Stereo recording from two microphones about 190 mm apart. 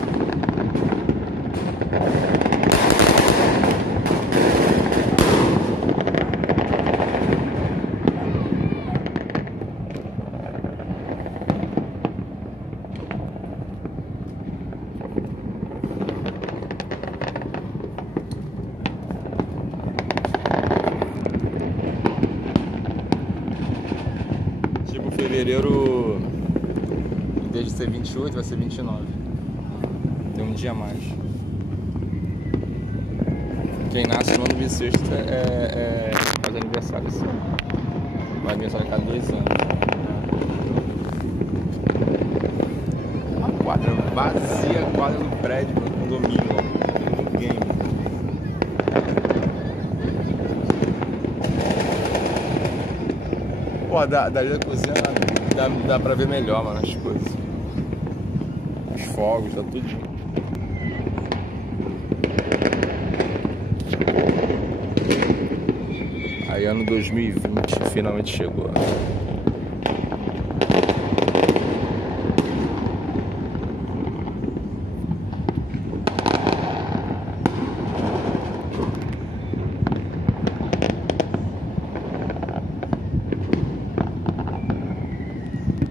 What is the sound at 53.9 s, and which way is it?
Speech, 15° left (ahead or behind).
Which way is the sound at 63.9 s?
30° right (ahead or behind).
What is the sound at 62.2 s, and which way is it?
Fireworks, 45° right (ahead or behind).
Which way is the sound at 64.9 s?
55° right (ahead or behind).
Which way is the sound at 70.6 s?
35° right (ahead or behind).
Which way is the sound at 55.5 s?
30° left (ahead or behind).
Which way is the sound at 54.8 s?
60° left (ahead or behind).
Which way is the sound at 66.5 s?
25° right (ahead or behind).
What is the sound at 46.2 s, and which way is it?
Fireworks, 55° right (ahead or behind).